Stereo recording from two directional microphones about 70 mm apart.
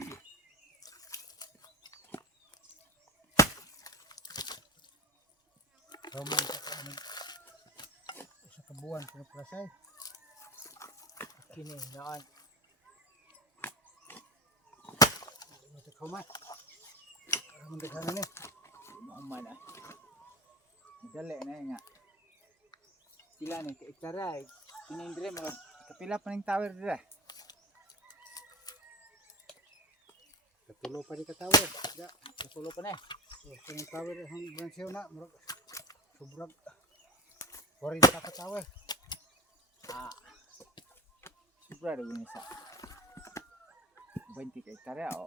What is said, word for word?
Roman sa kabuan sa prasay. Kini naan. Ito kaman. Ang daghan ni. Maman ah. Dali na nga. Sila ni ka itaray. Tinindre mo kapila pa ning tower dira. Katulo pa ni ka tower. Ya, katulo pa na. So ning tower hang branch na murag sobrang forty ka tower. Ah. Sobra rin isa. twenty ka hektarya o.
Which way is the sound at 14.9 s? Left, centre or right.
Left.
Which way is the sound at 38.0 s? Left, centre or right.
Left.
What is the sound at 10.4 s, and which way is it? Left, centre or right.
Dog, left.